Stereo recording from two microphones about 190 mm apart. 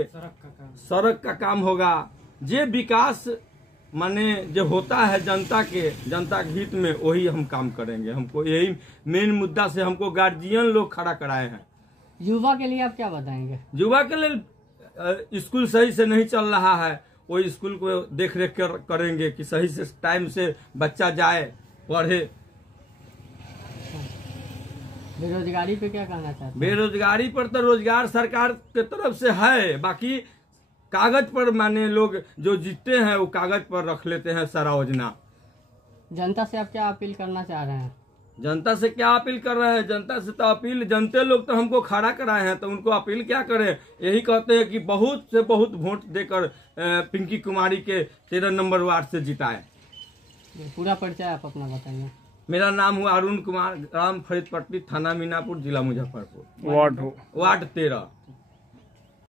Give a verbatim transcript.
सड़क का काम सड़क का काम होगा। जे विकास माने जो होता है जनता के जनता के हित में, वही हम काम करेंगे। हमको यही मेन मुद्दा से हमको गार्जियन लोग खड़ा कराए हैं। युवा के लिए आप क्या बताएंगे? युवा के लिए स्कूल सही से नहीं चल रहा है, वो स्कूल को देख रेख कर, करेंगे कि सही से टाइम से बच्चा जाए पढ़े। बेरोजगारी पे क्या कहना चाहते हैं? बेरोजगारी पर तो रोजगार सरकार के तरफ से है, बाकी कागज पर माने लोग जो जीतते हैं वो कागज पर रख लेते हैं सारा योजना। जनता से आप क्या अपील करना चाह रहे हैं? जनता से क्या अपील कर रहे हैं? जनता से तो अपील, जनते लोग तो हमको खड़ा कराए हैं, तो उनको अपील क्या करें? यही कहते हैं कि बहुत से बहुत वोट देकर पिंकी कुमारी के तेरह नंबर वार्ड से जिताए। पूरा परिचय आप अपना बताइए। मेरा नाम हुआ अरुण कुमार, ग्राम फरीदपट्टी, थाना मीनापुर, जिला मुजफ्फरपुर, वार्ड वार्ड तेरह।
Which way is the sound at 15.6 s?
10° left (ahead or behind).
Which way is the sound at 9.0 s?
5° left (ahead or behind).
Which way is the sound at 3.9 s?
10° left (ahead or behind).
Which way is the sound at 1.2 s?
10° left (ahead or behind).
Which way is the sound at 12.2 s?
40° right (ahead or behind).